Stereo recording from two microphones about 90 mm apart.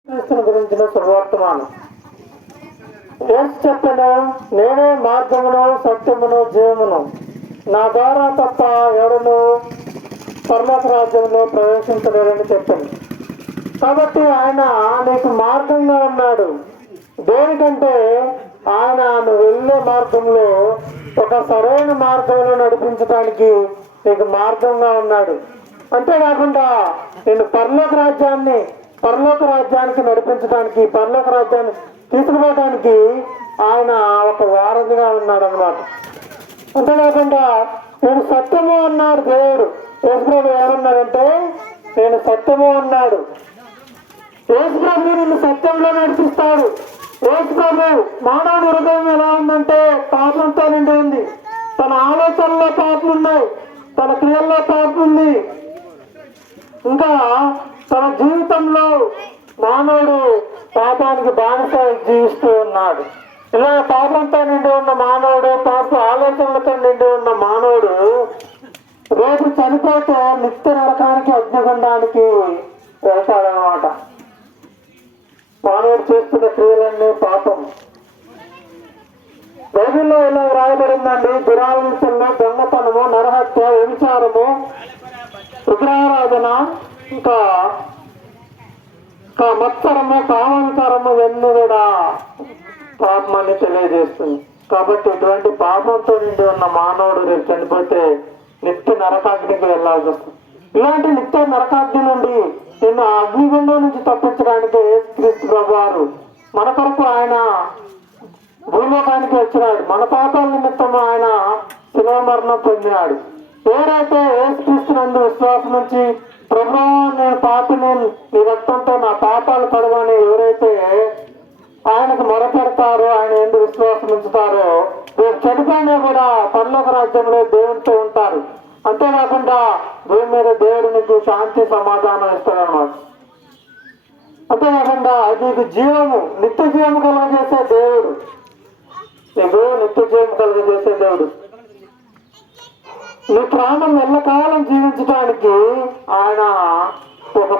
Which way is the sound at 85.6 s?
90° left.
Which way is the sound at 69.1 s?
70° left (ahead or behind).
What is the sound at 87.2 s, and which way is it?
Speech, 85° left.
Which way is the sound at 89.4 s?
90° left.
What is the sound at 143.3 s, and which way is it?
Speech, 90° left.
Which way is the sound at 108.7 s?
80° left.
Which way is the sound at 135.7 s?
50° left (ahead or behind).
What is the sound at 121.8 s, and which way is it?
Speech, 85° left.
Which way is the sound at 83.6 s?
75° left (ahead or behind).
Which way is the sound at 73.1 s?
40° left (ahead or behind).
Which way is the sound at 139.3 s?
90° left.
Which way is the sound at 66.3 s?
65° left (ahead or behind).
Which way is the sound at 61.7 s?
50° left (ahead or behind).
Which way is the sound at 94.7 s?
65° left (ahead or behind).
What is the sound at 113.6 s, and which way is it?
Speech, 90° left.